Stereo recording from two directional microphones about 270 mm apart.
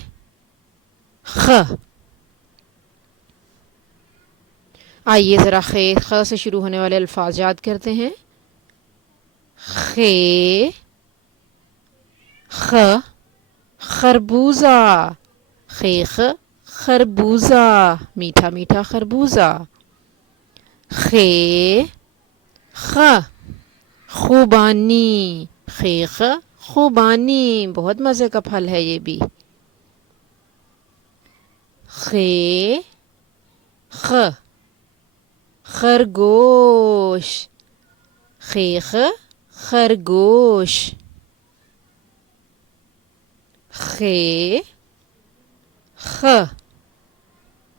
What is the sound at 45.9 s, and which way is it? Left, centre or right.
Speech, right.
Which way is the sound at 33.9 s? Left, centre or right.
Right.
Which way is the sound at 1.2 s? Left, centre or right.
Right.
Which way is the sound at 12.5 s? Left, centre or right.
Right.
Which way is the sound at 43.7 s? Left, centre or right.
Right.